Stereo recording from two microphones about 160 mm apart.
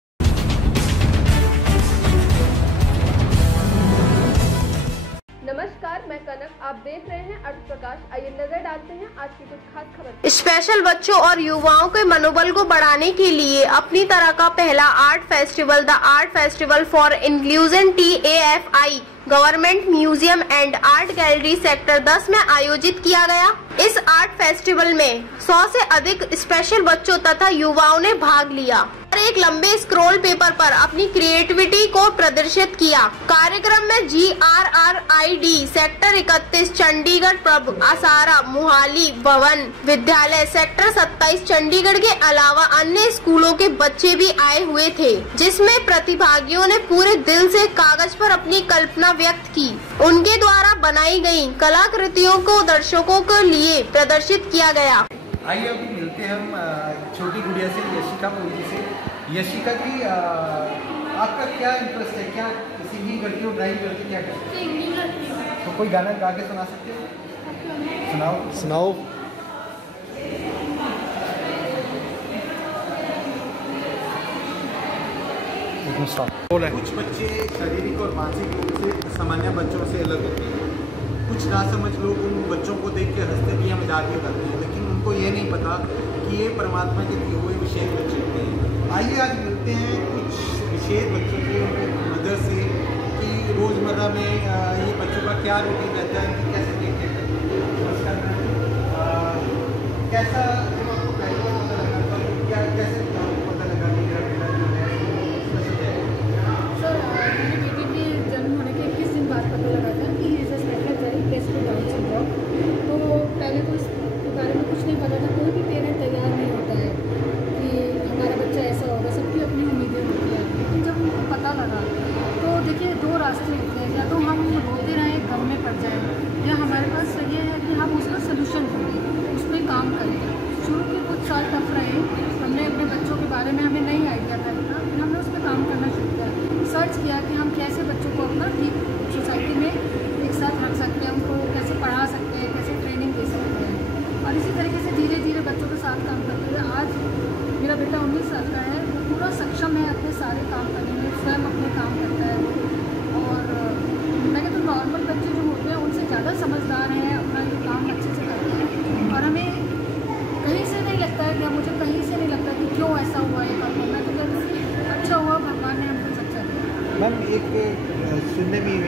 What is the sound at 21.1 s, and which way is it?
A woman's voice, 15° left (ahead or behind).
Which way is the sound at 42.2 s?
25° left (ahead or behind).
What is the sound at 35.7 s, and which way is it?
A woman's voice, 15° left (ahead or behind).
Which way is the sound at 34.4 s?
25° left (ahead or behind).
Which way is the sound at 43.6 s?
15° left (ahead or behind).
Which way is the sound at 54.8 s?
30° left (ahead or behind).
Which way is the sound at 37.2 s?
25° left (ahead or behind).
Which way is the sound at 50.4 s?
25° left (ahead or behind).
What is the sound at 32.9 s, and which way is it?
A woman's voice, 25° left (ahead or behind).